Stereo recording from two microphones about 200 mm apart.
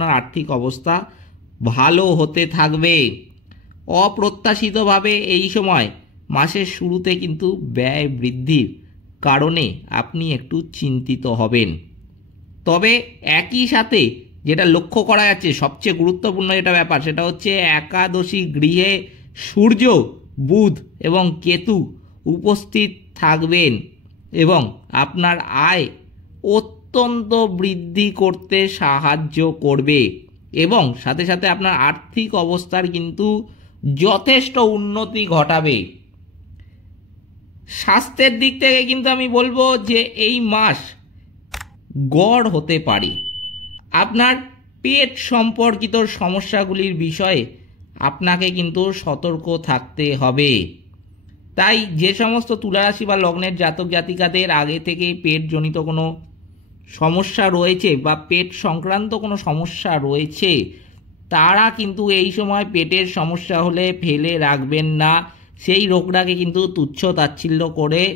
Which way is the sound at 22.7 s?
40° left (ahead or behind).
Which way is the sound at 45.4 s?
40° left (ahead or behind).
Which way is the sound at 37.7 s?
40° left (ahead or behind).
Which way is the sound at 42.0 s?
40° left (ahead or behind).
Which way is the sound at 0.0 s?
35° left (ahead or behind).